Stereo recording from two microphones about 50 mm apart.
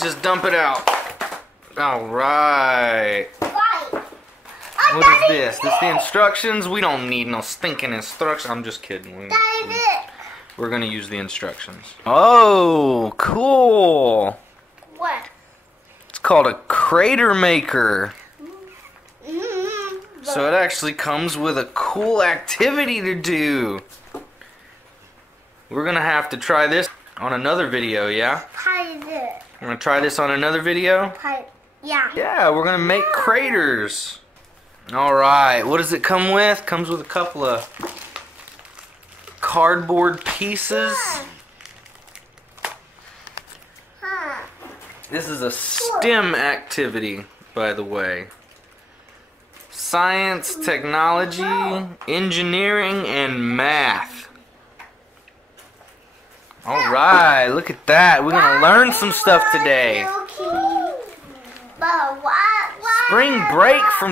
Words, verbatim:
Just dump it out. All right. What is this? This the instructions? We don't need no stinking instructions. I'm just kidding. We, we, we're gonna use the instructions. Oh, cool. What? It's called a crater maker. Mm-hmm. So it actually comes with a cool activity to do. We're gonna have to try this on another video, yeah? Try this. We're gonna try this on another video? Try, yeah. Yeah, we're gonna make craters. Alright, what does it come with? Comes with a couple of cardboard pieces. This is a STEM activity, by the way. Science, technology, engineering, and math. Alright, look at that. We're going to learn some stuff today. Spring break from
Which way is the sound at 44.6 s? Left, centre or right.
Left.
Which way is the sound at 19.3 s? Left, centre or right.
Right.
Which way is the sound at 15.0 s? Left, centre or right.
Right.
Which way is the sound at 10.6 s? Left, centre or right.
Centre.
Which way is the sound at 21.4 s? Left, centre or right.
Centre.